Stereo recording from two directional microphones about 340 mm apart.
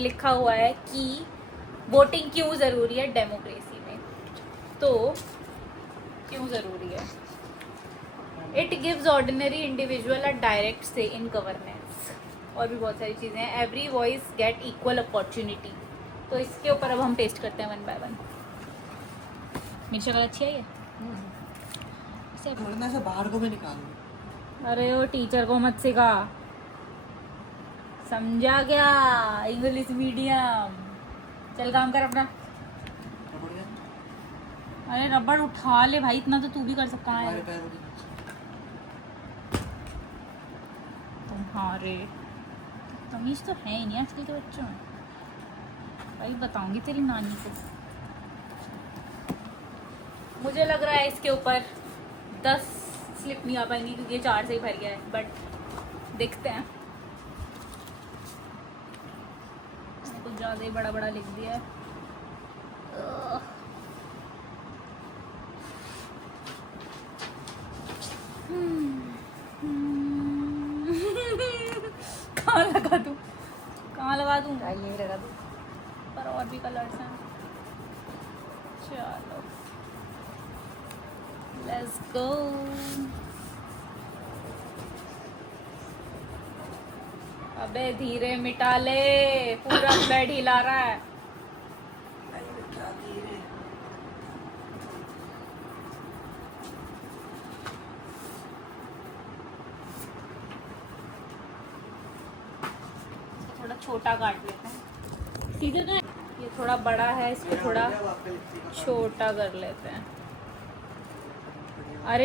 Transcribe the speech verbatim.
लिखा हुआ है कि वोटिंग क्यों जरूरी है डेमोक्रेसी में। तो क्यों जरूरी है? It gives ordinary individual a direct से इन गवर्नेंस, और भी बहुत सारी चीज़ें हैं। Every voice get equal opportunity. तो इसके ऊपर अब हम टेस्ट करते हैं वन बाय वन। मेरी शक्ल अच्छी है ये? से बाहर को भी निकाल। अरे वो टीचर को मत सिखा, समझा क्या? English medium. चल काम कर अपना। अरे रबड़ उठा ले भाई, इतना तो तू भी कर सकता है। तुम्हारे तमीज तो है ही नहीं आजकल के बच्चों में। भाई बताऊंगी तेरी नानी को। मुझे लग रहा है इसके ऊपर दस स्लिप नहीं आ पाएंगी क्योंकि ये चार से ही भर गया है, बट देखते हैं। कुछ ज़्यादा ही बड़ा बड़ा लिख दिया है। कहाँ लगा दूँ? कहाँ लगा दूँ? यहीं लगा दूँ। पर और भी कलर्स हैं। चलो लेट्स गो। अबे धीरे मिटा ले, पूरा बेड हिला रहा है। थोड़ा छोटा काट लेते हैं। सीधे का ये थोड़ा बड़ा है, इसको थोड़ा छोटा कर लेते हैं। अरे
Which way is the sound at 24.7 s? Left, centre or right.
Centre.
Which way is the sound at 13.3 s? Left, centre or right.
Centre.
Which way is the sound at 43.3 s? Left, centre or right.
Centre.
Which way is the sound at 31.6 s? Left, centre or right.
Centre.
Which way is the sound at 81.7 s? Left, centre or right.
Centre.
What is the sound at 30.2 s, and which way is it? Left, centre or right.
A woman's voice, centre.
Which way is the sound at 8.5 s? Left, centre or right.
Centre.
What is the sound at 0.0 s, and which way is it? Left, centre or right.
A woman's voice, centre.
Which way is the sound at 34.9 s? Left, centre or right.
Centre.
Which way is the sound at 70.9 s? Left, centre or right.
Centre.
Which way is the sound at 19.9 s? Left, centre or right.
Centre.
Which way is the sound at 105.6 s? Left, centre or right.
Centre.